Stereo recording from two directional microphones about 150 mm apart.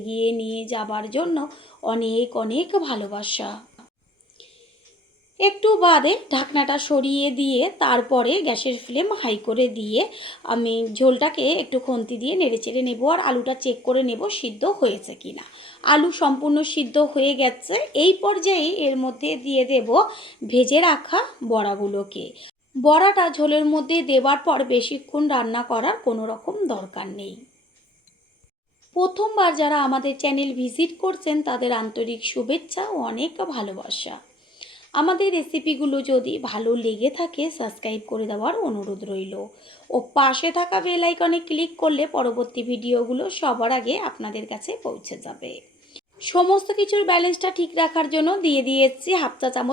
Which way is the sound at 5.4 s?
40° left (ahead or behind).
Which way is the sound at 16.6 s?
35° left (ahead or behind).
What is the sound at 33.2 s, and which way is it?
A woman's voice, 35° left (ahead or behind).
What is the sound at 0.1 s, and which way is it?
A woman's voice, 35° left (ahead or behind).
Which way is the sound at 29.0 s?
35° left (ahead or behind).